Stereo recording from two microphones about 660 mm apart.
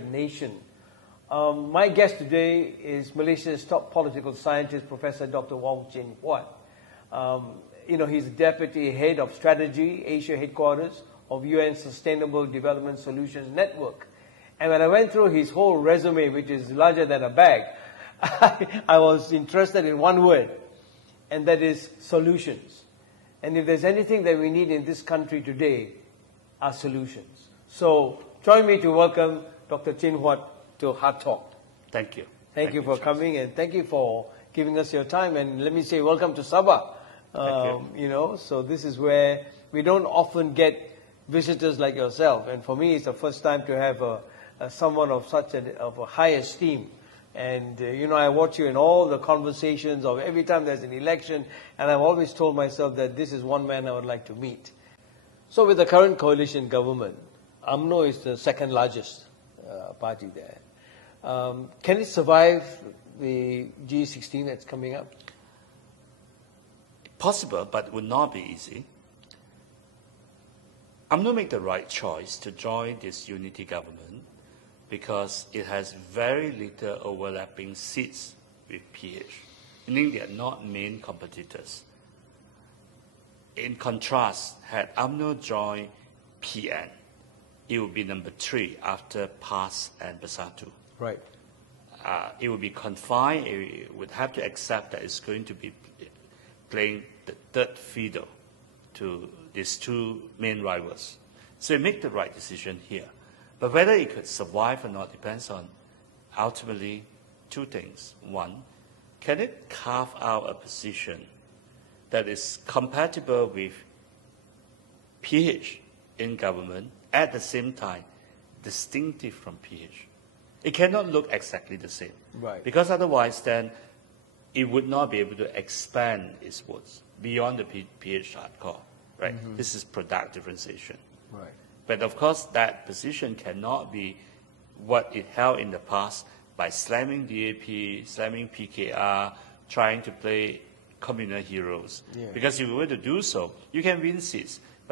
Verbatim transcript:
nation. Um, my guest today is Malaysia's top political scientist, Professor Doctor Wong Chin Huat. Um, you know, he's the Deputy Head of Strategy, Asia Headquarters of U N Sustainable Development Solutions Network. And when I went through his whole resume, which is larger than a bag, I, I was interested in one word, and that is solutions. And if there's anything that we need in this country today, are solutions. So join me to welcome Doctor Chin Huat to Hard Talk. Thank you. Thank, thank you for you, coming, and thank you for giving us your time. And let me say welcome to Sabah. Um, thank you. You know, so this is where we don't often get visitors like yourself. And for me, it's the first time to have a, a someone of such a, of a high esteem. And, uh, you know, I watch you in all the conversations of every time there's an election, and I've always told myself that this is one man I would like to meet. So with the current coalition government, U M N O is the second largest uh, party there. Um, can it survive the G sixteen that's coming up? Possible, but it would not be easy. U M N O made the right choice to join this unity government because it has very little overlapping seats with P H, meaning they are not main competitors. In contrast, had U M N O joined P N, it would be number three after PAS and Bersatu. Right. Uh, it would be confined. It would have to accept that it's going to be playing the third fiddle to these two main rivals. So it made the right decision here. But whether it could survive or not depends on ultimately two things. One, can it carve out a position that is compatible with P H in government, at the same time distinctive from P H? It cannot look exactly the same. Right. Because otherwise then it would not be able to expand its votes beyond the P H hardcore. Right? Mm-hmm. This is product differentiation. Right. But of course that position cannot be what it held in the past by slamming D A P, slamming P K R, trying to play communal heroes. Yeah. Because if you were to do so, you can win seats.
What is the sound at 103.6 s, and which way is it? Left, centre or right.
A man's voice, right.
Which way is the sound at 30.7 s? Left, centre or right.
Left.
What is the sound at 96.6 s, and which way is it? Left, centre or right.
A man's voice, right.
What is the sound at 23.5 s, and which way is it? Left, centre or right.
A man's voice, left.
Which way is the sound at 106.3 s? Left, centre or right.
Right.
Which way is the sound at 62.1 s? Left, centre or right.
Left.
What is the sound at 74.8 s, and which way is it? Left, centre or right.
A man's voice, right.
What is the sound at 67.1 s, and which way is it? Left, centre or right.
A man's voice, right.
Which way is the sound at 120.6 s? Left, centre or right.
Right.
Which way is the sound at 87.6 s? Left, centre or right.
Right.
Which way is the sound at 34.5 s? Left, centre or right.
Left.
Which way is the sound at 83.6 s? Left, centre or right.
Right.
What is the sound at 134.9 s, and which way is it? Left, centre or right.
A man's voice, right.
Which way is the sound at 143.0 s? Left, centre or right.
Right.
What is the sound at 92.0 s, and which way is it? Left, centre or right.
Speech, right.